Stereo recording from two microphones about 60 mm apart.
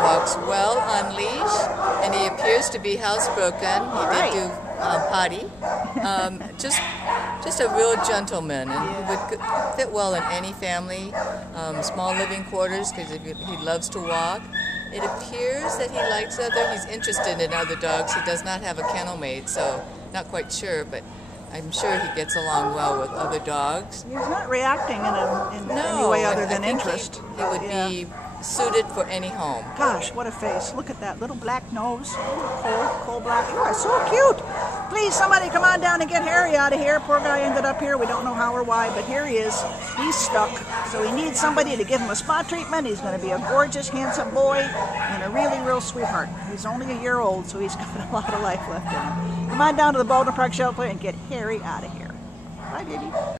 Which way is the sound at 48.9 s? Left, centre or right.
Left.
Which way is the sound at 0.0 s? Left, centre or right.
Centre.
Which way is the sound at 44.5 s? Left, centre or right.
Left.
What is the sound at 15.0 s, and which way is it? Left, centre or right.
Speech, centre.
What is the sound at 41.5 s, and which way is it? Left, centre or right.
Speech, centre.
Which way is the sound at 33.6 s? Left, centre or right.
Centre.